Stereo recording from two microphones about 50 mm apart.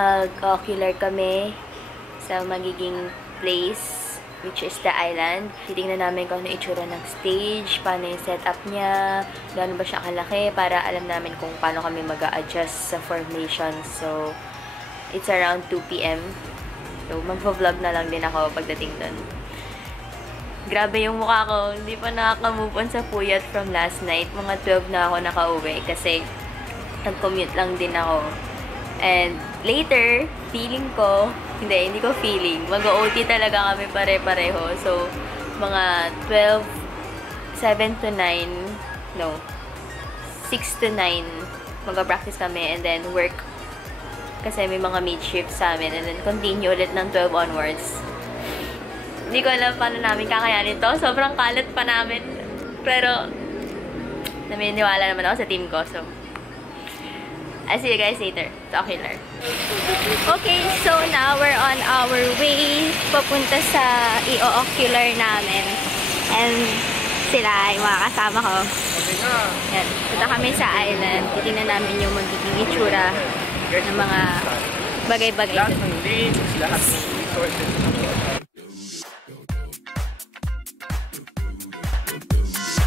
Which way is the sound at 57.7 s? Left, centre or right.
Centre.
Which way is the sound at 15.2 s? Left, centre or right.
Centre.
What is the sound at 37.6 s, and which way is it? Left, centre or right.
Speech, centre.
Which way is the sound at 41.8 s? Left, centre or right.
Centre.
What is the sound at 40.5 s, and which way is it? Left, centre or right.
Speech, centre.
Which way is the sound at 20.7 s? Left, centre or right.
Centre.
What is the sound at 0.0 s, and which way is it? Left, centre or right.
Speech, centre.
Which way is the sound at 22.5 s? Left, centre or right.
Centre.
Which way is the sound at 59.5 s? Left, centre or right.
Right.